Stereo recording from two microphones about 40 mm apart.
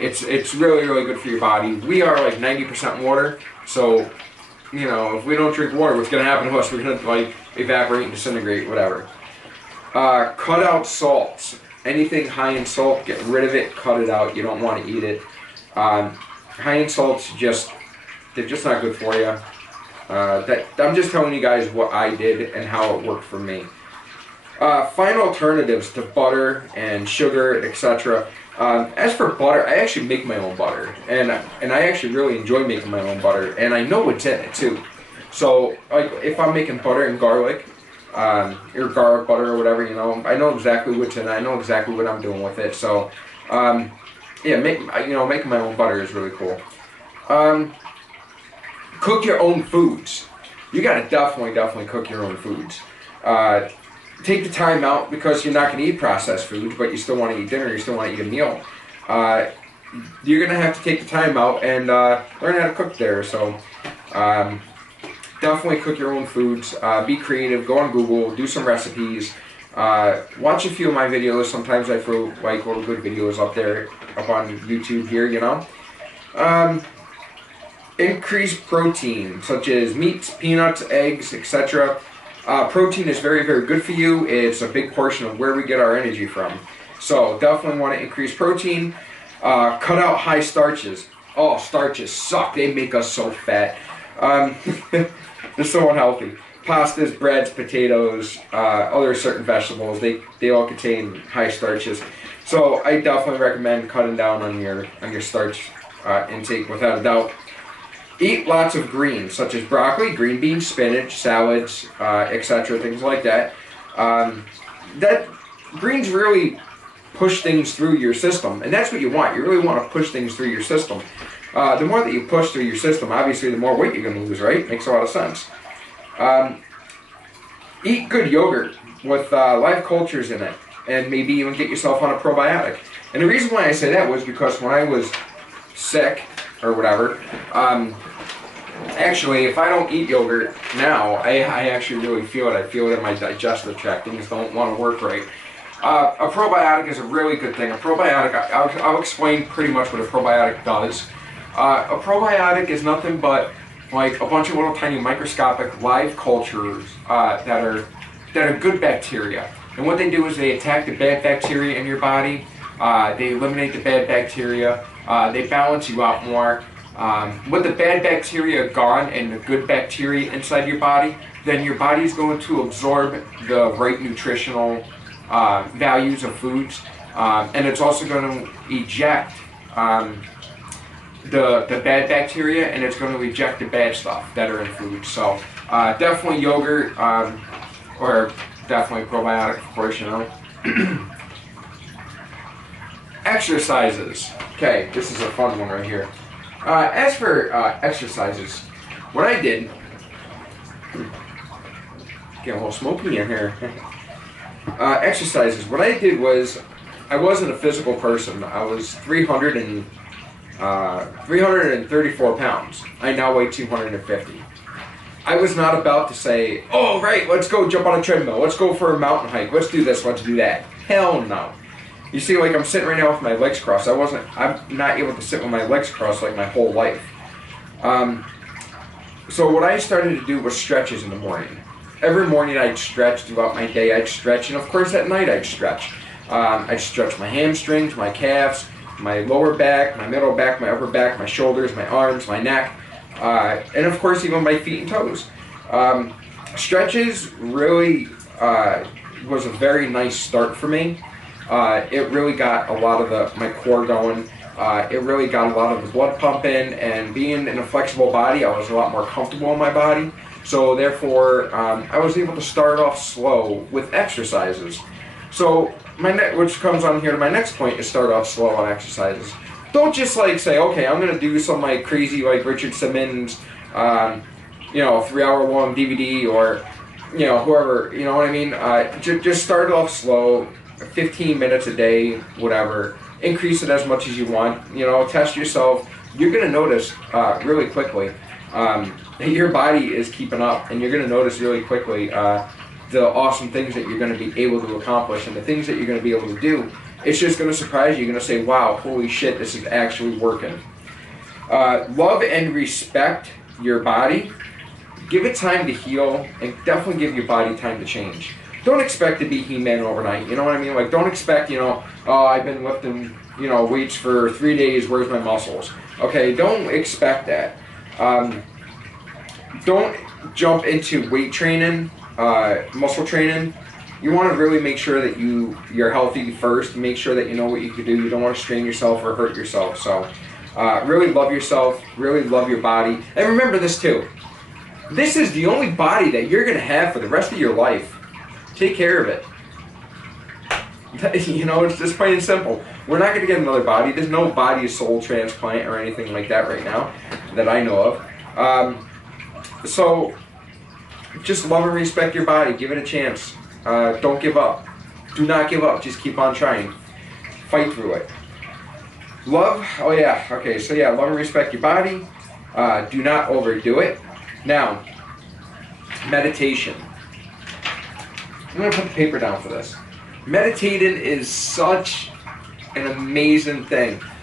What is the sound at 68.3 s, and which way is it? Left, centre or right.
Speech, centre.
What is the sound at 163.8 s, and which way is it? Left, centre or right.
Speech, centre.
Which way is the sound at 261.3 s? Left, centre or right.
Centre.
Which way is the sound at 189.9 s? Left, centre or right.
Centre.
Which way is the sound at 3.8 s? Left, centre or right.
Centre.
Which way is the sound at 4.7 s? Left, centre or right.
Centre.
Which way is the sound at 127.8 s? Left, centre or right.
Centre.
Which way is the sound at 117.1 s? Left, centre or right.
Centre.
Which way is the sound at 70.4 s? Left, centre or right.
Centre.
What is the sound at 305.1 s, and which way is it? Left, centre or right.
Speech, centre.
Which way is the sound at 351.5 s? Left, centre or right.
Centre.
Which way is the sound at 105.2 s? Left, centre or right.
Centre.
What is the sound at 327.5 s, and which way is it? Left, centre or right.
Speech, centre.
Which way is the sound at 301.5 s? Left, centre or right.
Centre.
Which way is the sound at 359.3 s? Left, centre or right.
Centre.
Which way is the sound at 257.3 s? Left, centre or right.
Centre.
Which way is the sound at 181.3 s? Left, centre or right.
Centre.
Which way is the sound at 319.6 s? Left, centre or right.
Centre.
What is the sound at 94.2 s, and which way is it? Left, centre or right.
Speech, centre.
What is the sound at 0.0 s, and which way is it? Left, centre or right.
Speech, centre.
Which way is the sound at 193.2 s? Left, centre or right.
Centre.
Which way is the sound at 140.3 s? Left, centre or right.
Centre.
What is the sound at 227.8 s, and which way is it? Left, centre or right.
Speech, centre.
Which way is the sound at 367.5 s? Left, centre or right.
Centre.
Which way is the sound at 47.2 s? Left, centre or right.
Centre.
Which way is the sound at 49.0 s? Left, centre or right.
Centre.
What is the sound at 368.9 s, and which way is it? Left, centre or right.
Speech, centre.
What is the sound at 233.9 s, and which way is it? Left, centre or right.
Speech, centre.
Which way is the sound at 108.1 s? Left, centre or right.
Centre.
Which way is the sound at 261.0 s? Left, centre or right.
Centre.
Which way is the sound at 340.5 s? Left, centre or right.
Centre.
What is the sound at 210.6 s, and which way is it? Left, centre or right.
Speech, centre.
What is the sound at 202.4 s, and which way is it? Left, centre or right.
Speech, centre.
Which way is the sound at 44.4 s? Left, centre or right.
Centre.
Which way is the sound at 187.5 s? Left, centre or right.
Centre.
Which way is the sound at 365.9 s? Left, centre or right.
Centre.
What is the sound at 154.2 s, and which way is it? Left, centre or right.
Speech, centre.